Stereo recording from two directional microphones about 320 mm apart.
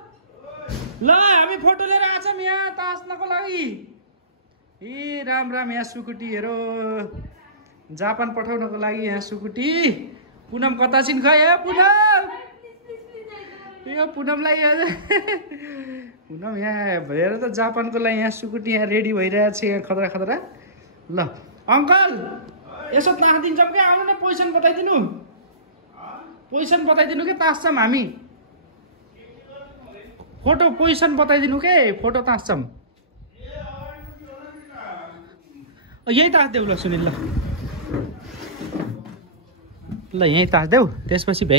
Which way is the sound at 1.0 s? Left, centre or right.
Right.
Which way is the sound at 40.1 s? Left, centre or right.
Centre.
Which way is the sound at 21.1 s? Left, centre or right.
Centre.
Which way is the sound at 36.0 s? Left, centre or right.
Centre.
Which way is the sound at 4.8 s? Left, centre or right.
Centre.